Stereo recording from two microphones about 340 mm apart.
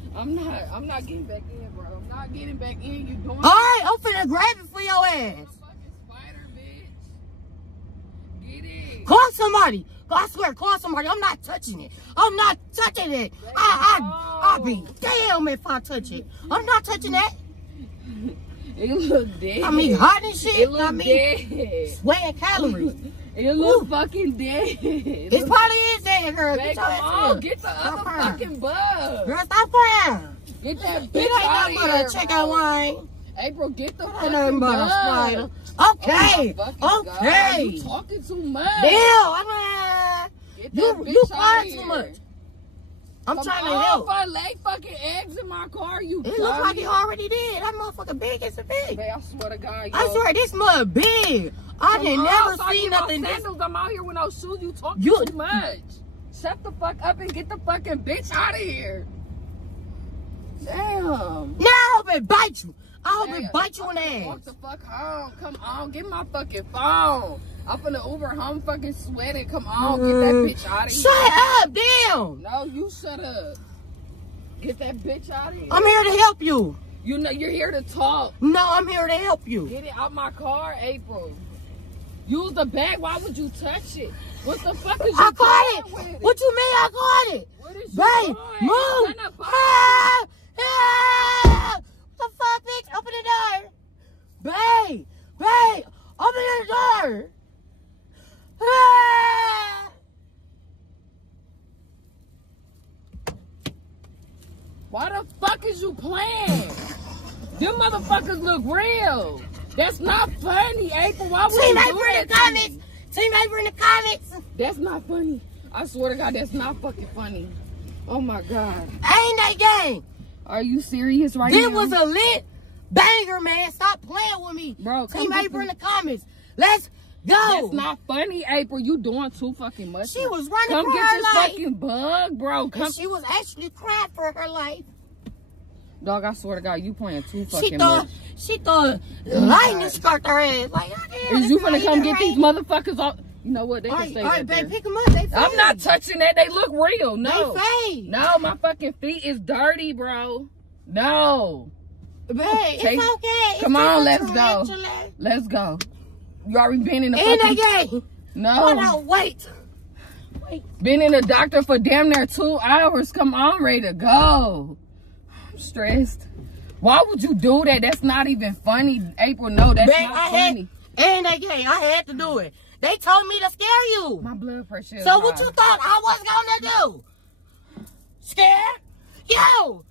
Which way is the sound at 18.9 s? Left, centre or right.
Centre.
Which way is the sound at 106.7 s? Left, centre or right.
Centre.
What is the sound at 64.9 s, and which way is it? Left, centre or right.
Speech, centre.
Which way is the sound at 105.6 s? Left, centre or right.
Centre.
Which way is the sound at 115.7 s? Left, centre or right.
Centre.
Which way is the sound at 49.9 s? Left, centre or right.
Centre.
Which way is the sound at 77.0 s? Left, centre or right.
Centre.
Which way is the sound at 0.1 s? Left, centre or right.
Centre.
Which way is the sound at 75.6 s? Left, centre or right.
Centre.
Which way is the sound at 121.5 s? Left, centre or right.
Centre.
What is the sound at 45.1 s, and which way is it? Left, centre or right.
A woman's voice, centre.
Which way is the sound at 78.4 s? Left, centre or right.
Centre.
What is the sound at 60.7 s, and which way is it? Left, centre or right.
Speech, centre.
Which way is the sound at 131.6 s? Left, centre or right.
Centre.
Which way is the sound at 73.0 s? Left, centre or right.
Centre.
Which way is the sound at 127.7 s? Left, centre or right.
Centre.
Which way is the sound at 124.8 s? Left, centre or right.
Centre.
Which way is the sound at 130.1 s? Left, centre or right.
Centre.